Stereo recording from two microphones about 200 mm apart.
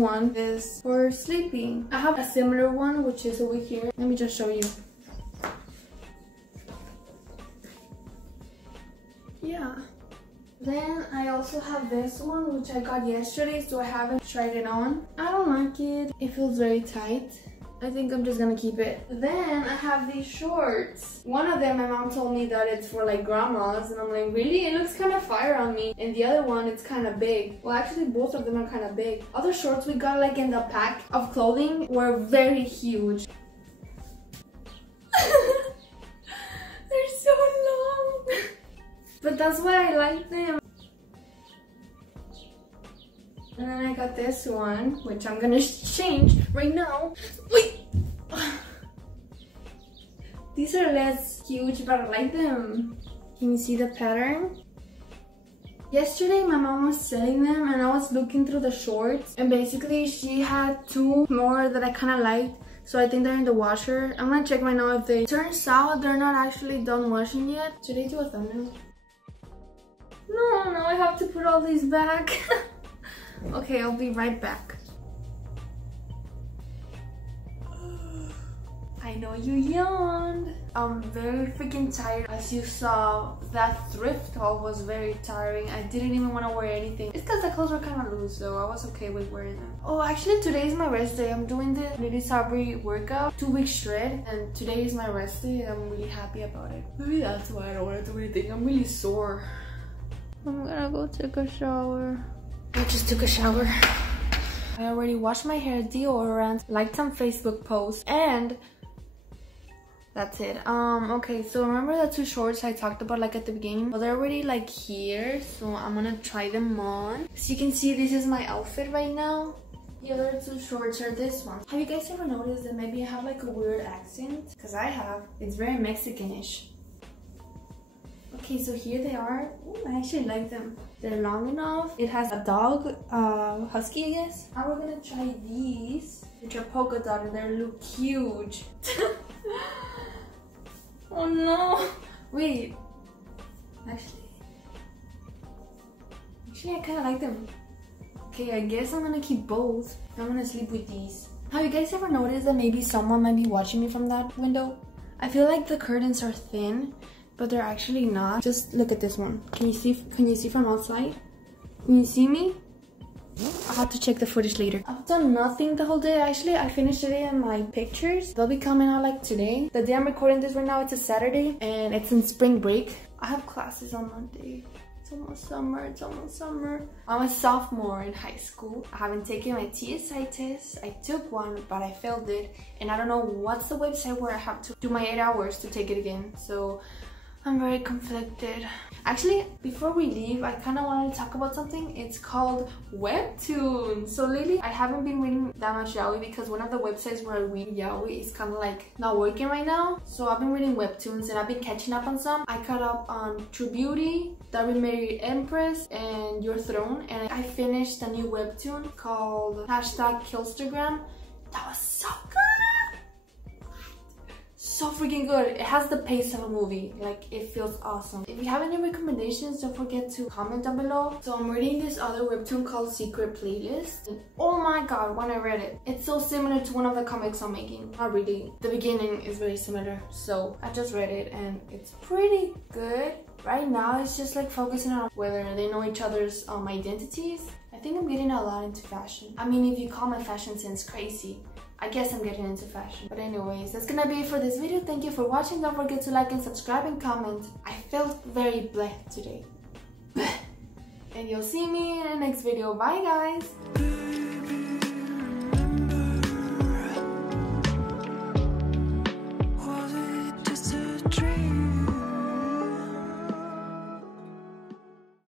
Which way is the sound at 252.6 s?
5° right (ahead or behind).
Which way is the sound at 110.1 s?
10° right (ahead or behind).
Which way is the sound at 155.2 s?
Centre (ahead or behind).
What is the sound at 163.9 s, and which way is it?
A woman's voice, centre (ahead or behind).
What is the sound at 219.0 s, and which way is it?
Speech, 5° right (ahead or behind).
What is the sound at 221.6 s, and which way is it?
A woman's voice, 5° right (ahead or behind).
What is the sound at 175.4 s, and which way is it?
A woman's voice, 5° right (ahead or behind).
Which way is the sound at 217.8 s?
10° right (ahead or behind).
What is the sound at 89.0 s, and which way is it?
A woman's voice, centre (ahead or behind).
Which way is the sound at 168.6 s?
20° right (ahead or behind).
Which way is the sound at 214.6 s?
5° right (ahead or behind).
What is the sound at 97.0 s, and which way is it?
Speech, 10° right (ahead or behind).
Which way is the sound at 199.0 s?
Centre (ahead or behind).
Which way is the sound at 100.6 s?
10° right (ahead or behind).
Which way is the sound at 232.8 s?
10° right (ahead or behind).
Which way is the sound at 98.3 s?
Centre (ahead or behind).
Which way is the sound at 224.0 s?
5° right (ahead or behind).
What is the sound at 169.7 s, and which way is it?
A woman's voice, 10° right (ahead or behind).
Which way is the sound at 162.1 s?
Centre (ahead or behind).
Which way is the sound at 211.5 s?
5° right (ahead or behind).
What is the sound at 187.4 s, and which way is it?
A woman's voice, 5° right (ahead or behind).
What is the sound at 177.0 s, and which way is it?
A woman's voice, 5° right (ahead or behind).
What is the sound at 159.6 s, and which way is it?
Speech, 35° left (ahead or behind).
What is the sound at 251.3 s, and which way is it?
A woman's voice, 10° right (ahead or behind).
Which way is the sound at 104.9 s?
10° right (ahead or behind).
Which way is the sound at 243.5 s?
10° right (ahead or behind).